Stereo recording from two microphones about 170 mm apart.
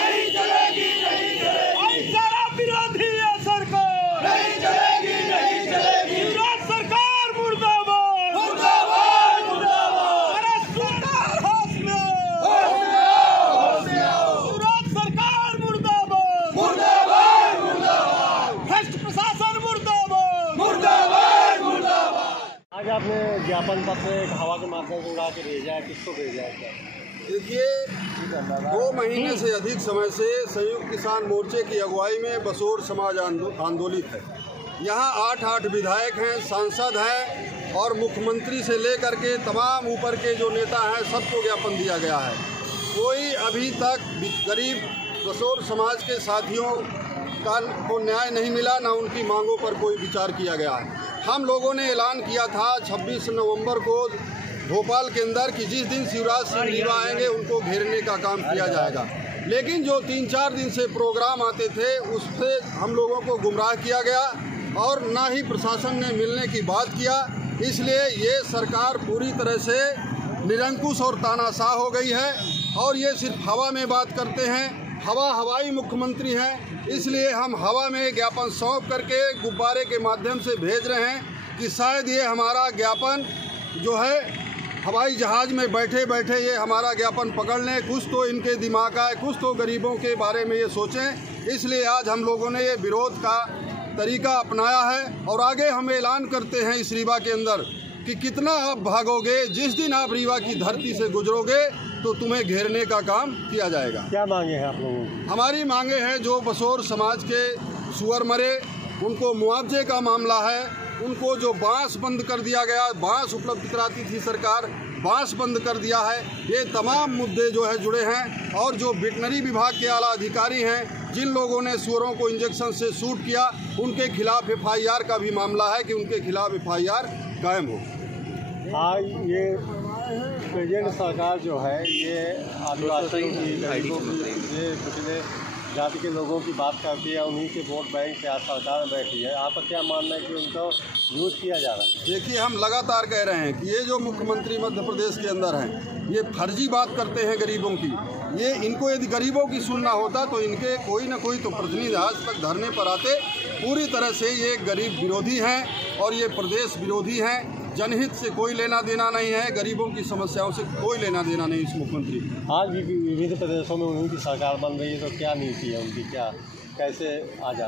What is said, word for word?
नहीं चलेगी, नहीं चलेगी। भाईचारा विरोधी है सरकार, नहीं चलेगी, नहीं चलेगी। युवराज सरकार मुर्दाबाद, मुर्दाबाद, मुर्दाबाद। अरे सरकार होश में आओ, होश में आओ, होश में आओ। युवराज सरकार मुर्दाबाद, मुर्दाबाद, मुर्दाबाद। भ्रष्ट प्रशासन मुर्दाबाद, मुर्दाबाद, मुर्दाबाद। आज आपने ज्ञापन पत्र एक हवा के माध्यम से उड़ा के भेजा है, किसको भेजा है? क्या देखिए, दो महीने से अधिक समय से संयुक्त किसान मोर्चे की अगुवाई में बसोर समाज आंदोलित है। यहाँ आठ आठ विधायक हैं, सांसद हैं और मुख्यमंत्री से लेकर के तमाम ऊपर के जो नेता हैं सबको ज्ञापन दिया गया है। कोई अभी तक गरीब बसोर समाज के साथियों का को न्याय नहीं मिला, न उनकी मांगों पर कोई विचार किया गया है। हम लोगों ने ऐलान किया था छब्बीस नवंबर को भोपाल के अंदर कि जिस दिन शिवराज सिंह रीवा आएंगे उनको घेरने का काम किया जाएगा, लेकिन जो तीन चार दिन से प्रोग्राम आते थे उससे हम लोगों को गुमराह किया गया और ना ही प्रशासन ने मिलने की बात किया। इसलिए ये सरकार पूरी तरह से निरंकुश और तानाशाह हो गई है और ये सिर्फ हवा में बात करते हैं। हवा हवाई मुख्यमंत्री हैं, इसलिए हम हवा में ज्ञापन सौंप करके गुब्बारे के माध्यम से भेज रहे हैं कि शायद ये हमारा ज्ञापन जो है हवाई जहाज़ में बैठे बैठे ये हमारा ज्ञापन पकड़ लें, कुछ तो इनके दिमाग आए, कुछ तो गरीबों के बारे में ये सोचें। इसलिए आज हम लोगों ने ये विरोध का तरीका अपनाया है और आगे हम ऐलान करते हैं इस रीवा के अंदर कि कितना आप भागोगे, जिस दिन आप रीवा की धरती से गुजरोगे तो तुम्हें घेरने का काम किया जाएगा। क्या मांगे हैं आप लोगों की? हमारी मांगे हैं जो बसोर समाज के सुअर मरे उनको मुआवजे का मामला है, उनको जो बांस बंद कर दिया गया, बांस उपलब्ध कराती थी सरकार, बांस बंद कर दिया है, ये तमाम मुद्दे जो है जुड़े हैं। और जो वेटनरी विभाग के आला अधिकारी हैं जिन लोगों ने सुअरों को इंजेक्शन से शूट किया उनके खिलाफ एफ आई आर का भी मामला है कि उनके खिलाफ एफ आई आर कायम हो। आज ये प्रेजेंट सरकार जो है ये आदिवासियों की ये पिछले जाति के लोगों की बात करती है, उन्हीं के वोट बैंक से आज सरकार में बैठी है। आपका क्या मानना है कि उनको यूज किया जा रहा है? देखिए, हम लगातार कह रहे हैं कि ये जो मुख्यमंत्री मध्य प्रदेश के अंदर हैं ये फर्जी बात करते हैं गरीबों की। ये इनको यदि गरीबों की सुनना होता तो इनके कोई ना कोई तो प्रतिनिधि आज तक धरने पर आते। पूरी तरह से ये गरीब विरोधी हैं और ये प्रदेश विरोधी हैं। जनहित से कोई लेना देना नहीं है, गरीबों की समस्याओं से कोई लेना देना नहीं इस मुख्यमंत्री। आज भी विभिन्न प्रदेशों में उन्हीं की सरकार बन रही है, तो क्या नीति है उनकी, क्या कैसे आ जाती है?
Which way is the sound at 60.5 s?
30° right (ahead or behind).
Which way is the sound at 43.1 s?
5° right (ahead or behind).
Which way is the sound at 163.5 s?
35° left (ahead or behind).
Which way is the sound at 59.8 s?
5° right (ahead or behind).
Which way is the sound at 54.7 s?
Centre (ahead or behind).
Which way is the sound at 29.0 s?
5° right (ahead or behind).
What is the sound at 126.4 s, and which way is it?
A man's voice, 40° right (ahead or behind).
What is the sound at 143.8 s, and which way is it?
A man's voice, 45° right (ahead or behind).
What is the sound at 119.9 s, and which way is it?
Speech, 5° right (ahead or behind).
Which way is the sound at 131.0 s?
30° left (ahead or behind).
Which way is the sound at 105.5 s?
35° right (ahead or behind).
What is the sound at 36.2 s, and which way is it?
Speech, 35° right (ahead or behind).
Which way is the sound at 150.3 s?
10° right (ahead or behind).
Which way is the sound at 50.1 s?
35° right (ahead or behind).